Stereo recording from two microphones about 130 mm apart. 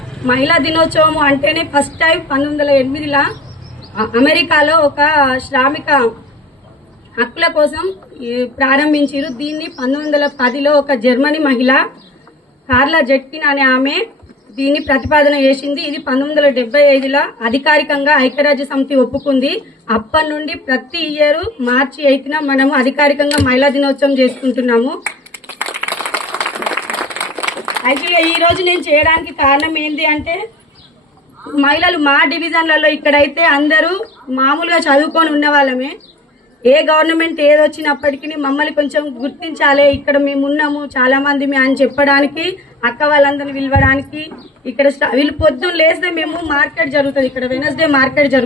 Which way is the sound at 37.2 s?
10° left (ahead or behind).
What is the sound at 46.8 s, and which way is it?
A woman's voice, 30° left (ahead or behind).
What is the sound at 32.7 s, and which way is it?
A woman's voice, 15° left (ahead or behind).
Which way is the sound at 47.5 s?
20° left (ahead or behind).